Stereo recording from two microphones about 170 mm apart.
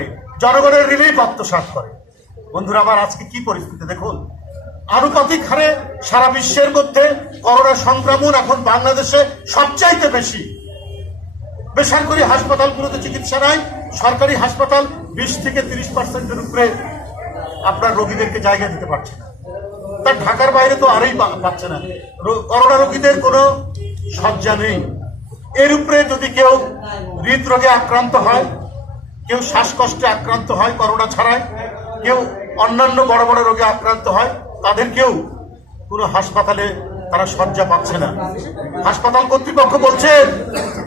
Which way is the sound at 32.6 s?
10° left (ahead or behind).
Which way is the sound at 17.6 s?
10° left (ahead or behind).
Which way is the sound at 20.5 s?
10° left (ahead or behind).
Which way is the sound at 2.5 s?
15° left (ahead or behind).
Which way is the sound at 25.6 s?
10° left (ahead or behind).